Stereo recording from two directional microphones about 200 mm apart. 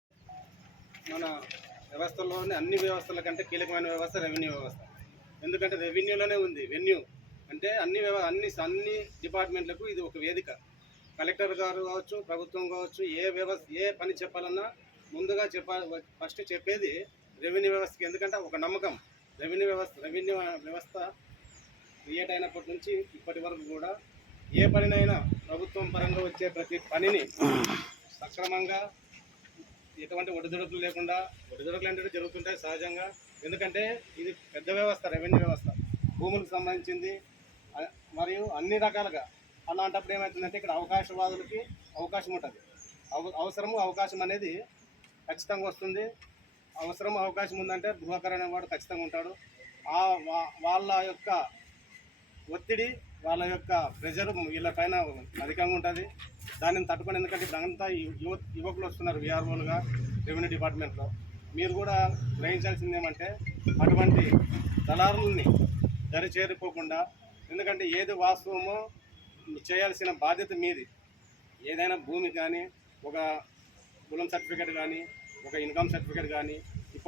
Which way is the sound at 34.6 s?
35° right (ahead or behind).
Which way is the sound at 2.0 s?
15° left (ahead or behind).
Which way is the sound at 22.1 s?
20° left (ahead or behind).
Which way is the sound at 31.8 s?
60° right (ahead or behind).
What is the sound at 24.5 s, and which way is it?
Speech, 20° left (ahead or behind).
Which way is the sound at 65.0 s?
10° left (ahead or behind).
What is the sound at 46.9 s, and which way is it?
A man's voice, 15° left (ahead or behind).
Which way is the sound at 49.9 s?
10° left (ahead or behind).